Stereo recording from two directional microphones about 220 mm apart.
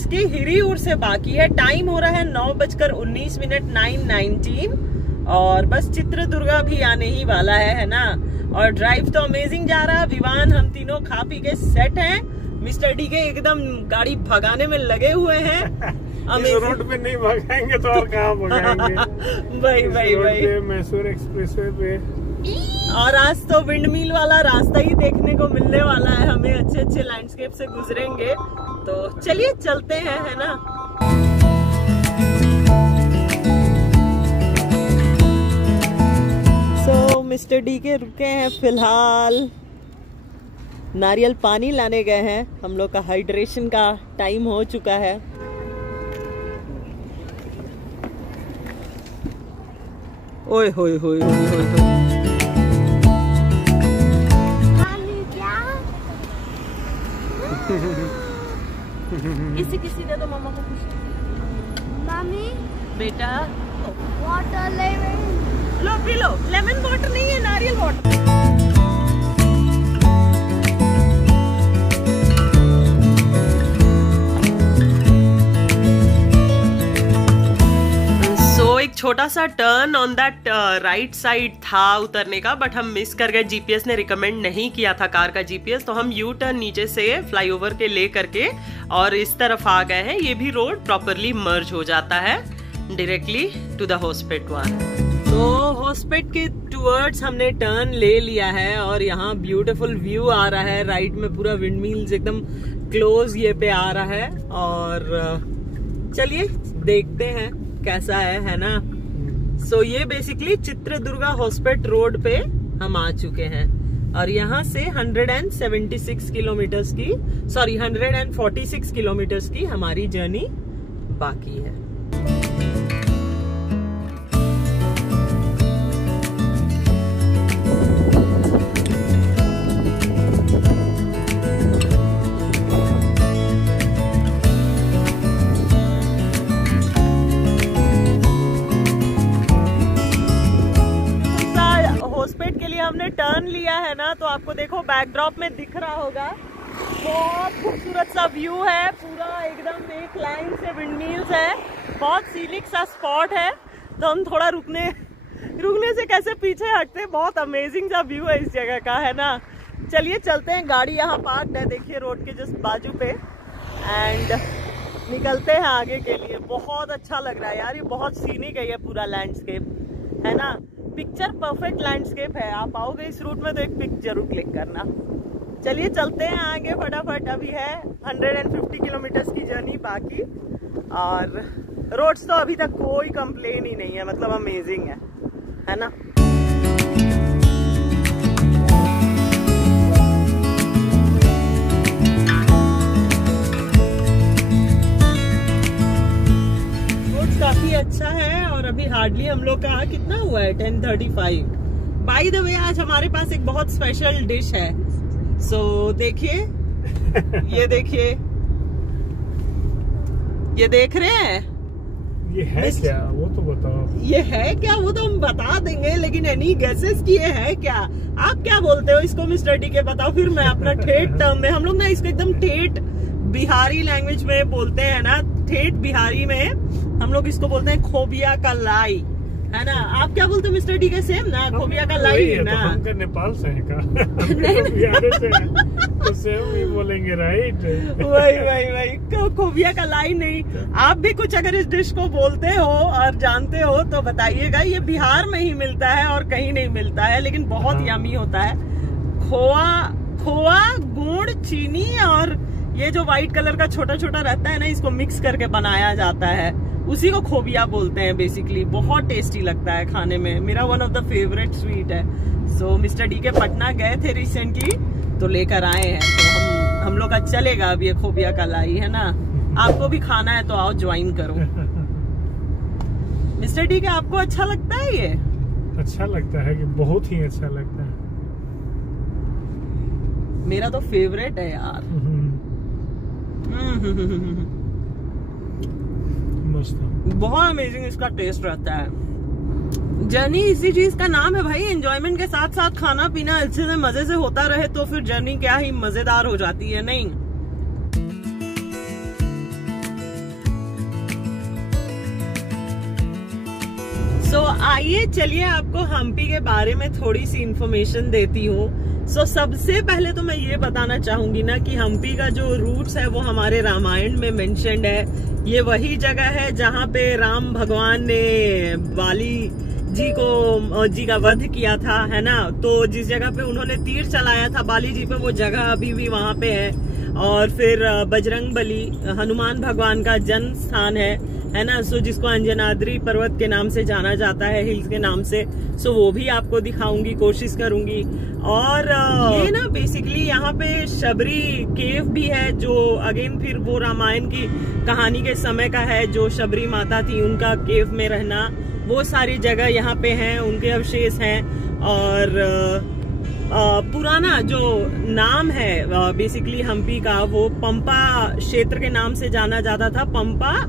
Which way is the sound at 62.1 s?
Centre (ahead or behind).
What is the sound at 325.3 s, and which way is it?
Speech, 5° left (ahead or behind).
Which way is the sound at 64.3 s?
Centre (ahead or behind).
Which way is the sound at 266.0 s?
Centre (ahead or behind).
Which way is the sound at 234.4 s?
10° right (ahead or behind).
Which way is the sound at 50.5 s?
10° right (ahead or behind).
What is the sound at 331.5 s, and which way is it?
Speech, 5° left (ahead or behind).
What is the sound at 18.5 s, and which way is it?
Speech, 30° right (ahead or behind).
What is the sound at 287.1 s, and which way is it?
Speech, 10° right (ahead or behind).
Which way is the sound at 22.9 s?
20° right (ahead or behind).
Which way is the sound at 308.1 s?
10° left (ahead or behind).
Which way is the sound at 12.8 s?
35° right (ahead or behind).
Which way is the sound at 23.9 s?
15° left (ahead or behind).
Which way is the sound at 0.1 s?
5° right (ahead or behind).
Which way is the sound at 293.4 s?
10° right (ahead or behind).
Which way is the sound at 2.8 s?
Centre (ahead or behind).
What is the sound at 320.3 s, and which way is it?
Speech, 5° left (ahead or behind).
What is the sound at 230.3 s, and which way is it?
Speech, 40° left (ahead or behind).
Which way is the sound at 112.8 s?
5° left (ahead or behind).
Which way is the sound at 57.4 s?
Centre (ahead or behind).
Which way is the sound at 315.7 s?
5° left (ahead or behind).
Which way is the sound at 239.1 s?
10° right (ahead or behind).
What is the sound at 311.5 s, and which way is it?
Speech, 5° left (ahead or behind).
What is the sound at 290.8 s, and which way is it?
Speech, 10° right (ahead or behind).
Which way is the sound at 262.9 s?
10° right (ahead or behind).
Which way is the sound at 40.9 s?
35° left (ahead or behind).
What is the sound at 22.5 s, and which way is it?
Vehicle, 45° right (ahead or behind).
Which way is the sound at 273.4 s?
10° right (ahead or behind).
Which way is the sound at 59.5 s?
5° left (ahead or behind).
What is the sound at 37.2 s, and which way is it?
Speech, 35° left (ahead or behind).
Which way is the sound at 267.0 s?
10° right (ahead or behind).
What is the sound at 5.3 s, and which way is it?
Speech, 5° right (ahead or behind).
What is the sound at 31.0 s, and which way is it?
Music, centre (ahead or behind).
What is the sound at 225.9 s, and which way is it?
Speech, 10° right (ahead or behind).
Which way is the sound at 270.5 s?
5° right (ahead or behind).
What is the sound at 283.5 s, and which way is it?
Speech, 10° right (ahead or behind).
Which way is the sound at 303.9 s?
Centre (ahead or behind).